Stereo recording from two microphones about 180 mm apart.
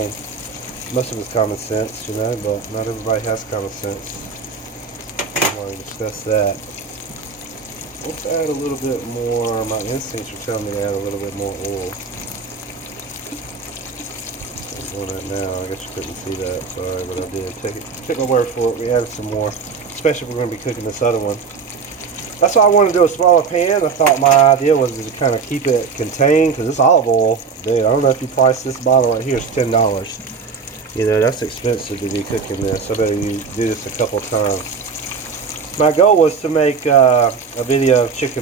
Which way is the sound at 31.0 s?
15° left (ahead or behind).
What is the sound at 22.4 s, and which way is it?
Speech, 45° left (ahead or behind).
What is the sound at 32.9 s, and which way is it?
Speech, 40° left (ahead or behind).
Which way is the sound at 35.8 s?
35° left (ahead or behind).